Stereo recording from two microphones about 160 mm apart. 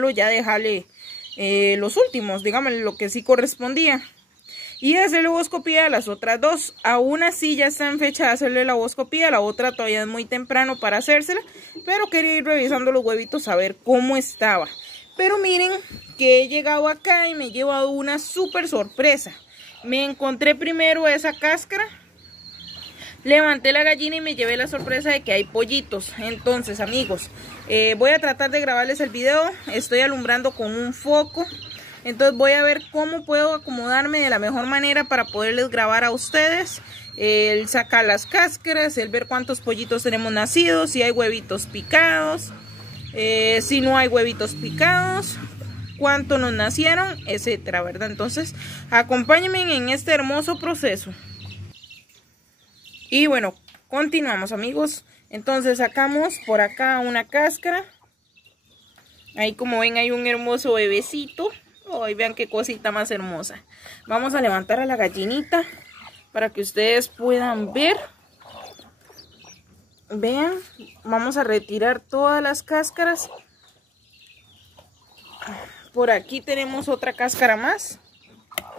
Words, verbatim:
ya dejarle eh, los últimos, digamos, lo que sí correspondía. Y hacerle boscopía a las otras dos. Aún así ya está en fecha de hacerle la boscopía. La otra todavía es muy temprano para hacérsela, pero quería ir revisando los huevitos a ver cómo estaba. Pero miren que he llegado acá y me he llevado una súper sorpresa. Me encontré primero esa cáscara, levanté la gallina y me llevé la sorpresa de que hay pollitos. Entonces, amigos, eh, voy a tratar de grabarles el video. Estoy alumbrando con un foco. Entonces voy a ver cómo puedo acomodarme de la mejor manera para poderles grabar a ustedes. El sacar las cáscaras, el ver cuántos pollitos tenemos nacidos, si hay huevitos picados, eh, si no hay huevitos picados, cuánto nos nacieron, etcétera, ¿verdad? Entonces acompáñenme en este hermoso proceso. Y bueno, continuamos, amigos. Entonces sacamos por acá una cáscara. Ahí, como ven, hay un hermoso bebecito. Ay, vean qué cosita más hermosa. Vamos a levantar a la gallinita para que ustedes puedan ver. Vean, vamos a retirar todas las cáscaras. Por aquí tenemos otra cáscara más.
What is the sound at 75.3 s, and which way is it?
Speech, 10° left (ahead or behind).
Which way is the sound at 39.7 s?
20° left (ahead or behind).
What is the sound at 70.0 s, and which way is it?
Speech, 15° left (ahead or behind).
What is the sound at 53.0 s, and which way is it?
Speech, 10° left (ahead or behind).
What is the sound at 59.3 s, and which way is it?
Speech, 5° left (ahead or behind).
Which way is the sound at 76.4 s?
Centre (ahead or behind).